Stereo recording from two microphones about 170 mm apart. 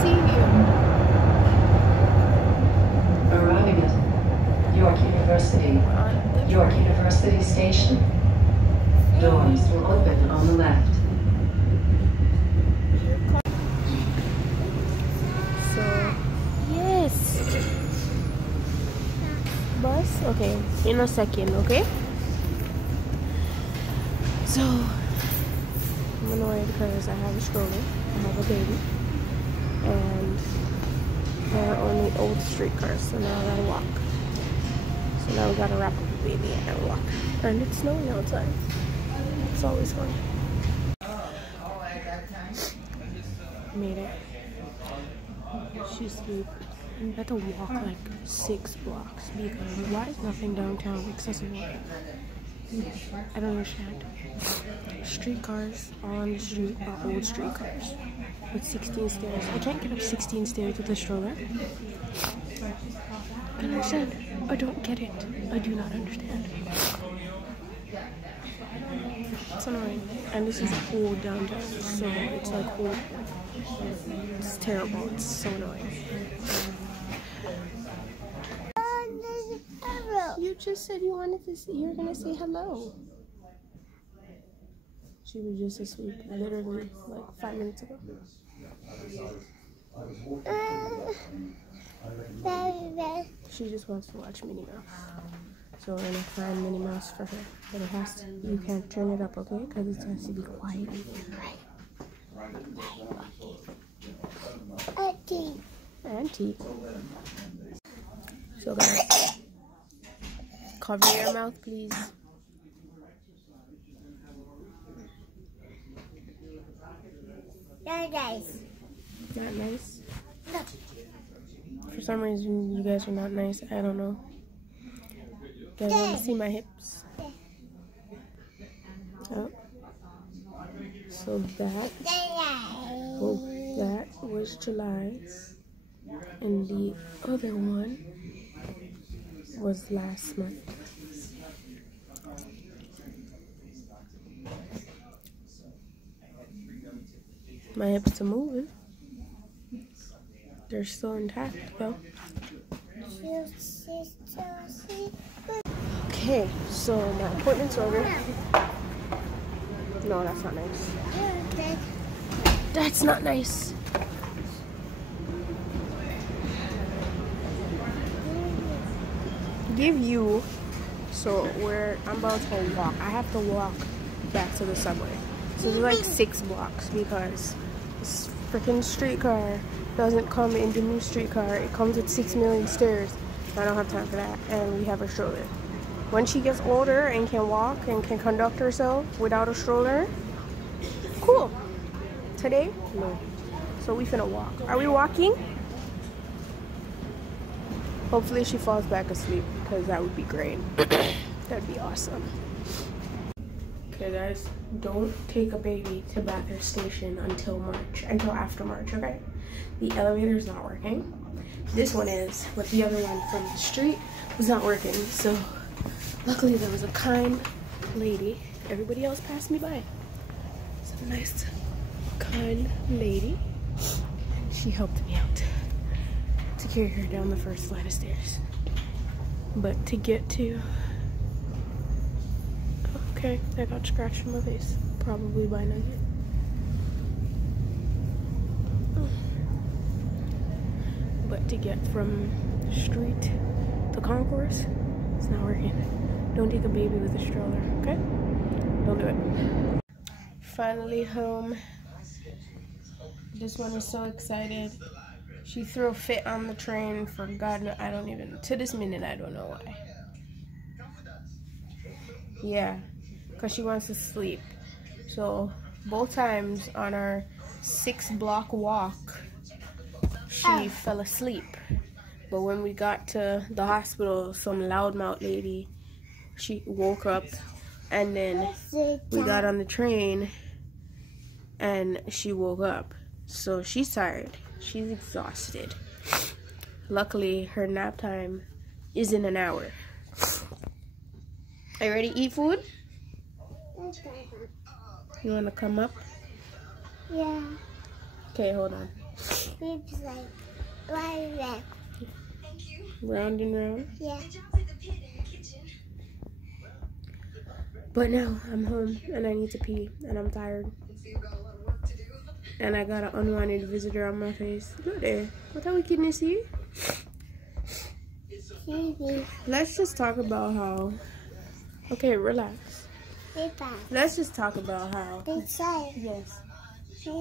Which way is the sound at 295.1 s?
45° right (ahead or behind).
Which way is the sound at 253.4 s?
35° left (ahead or behind).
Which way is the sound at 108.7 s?
20° right (ahead or behind).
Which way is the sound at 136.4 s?
25° left (ahead or behind).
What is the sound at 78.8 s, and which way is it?
Child singing, 5° right (ahead or behind).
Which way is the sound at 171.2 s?
Centre (ahead or behind).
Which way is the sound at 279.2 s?
15° right (ahead or behind).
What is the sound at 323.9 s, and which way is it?
A woman's voice, 15° right (ahead or behind).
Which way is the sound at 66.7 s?
5° right (ahead or behind).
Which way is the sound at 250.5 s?
5° right (ahead or behind).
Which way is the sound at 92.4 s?
Centre (ahead or behind).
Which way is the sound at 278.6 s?
25° left (ahead or behind).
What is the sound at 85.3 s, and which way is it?
Speech, 15° right (ahead or behind).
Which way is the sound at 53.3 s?
5° right (ahead or behind).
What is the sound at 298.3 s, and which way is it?
A woman's voice, 25° right (ahead or behind).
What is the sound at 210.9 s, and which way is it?
A woman's voice, 10° right (ahead or behind).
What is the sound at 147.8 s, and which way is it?
Speech, centre (ahead or behind).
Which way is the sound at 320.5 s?
35° right (ahead or behind).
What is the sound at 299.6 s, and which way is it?
Speech, centre (ahead or behind).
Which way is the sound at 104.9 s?
20° left (ahead or behind).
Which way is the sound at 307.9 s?
15° right (ahead or behind).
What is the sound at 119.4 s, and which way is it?
A woman's voice, 50° left (ahead or behind).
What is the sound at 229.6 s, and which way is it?
Speech, 5° right (ahead or behind).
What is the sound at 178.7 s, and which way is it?
A woman's voice, centre (ahead or behind).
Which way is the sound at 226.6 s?
15° right (ahead or behind).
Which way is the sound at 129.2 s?
25° left (ahead or behind).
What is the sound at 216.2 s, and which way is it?
A woman's voice, 20° right (ahead or behind).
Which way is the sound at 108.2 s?
10° right (ahead or behind).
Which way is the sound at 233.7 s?
5° right (ahead or behind).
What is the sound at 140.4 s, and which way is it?
A woman's voice, 25° left (ahead or behind).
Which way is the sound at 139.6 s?
25° left (ahead or behind).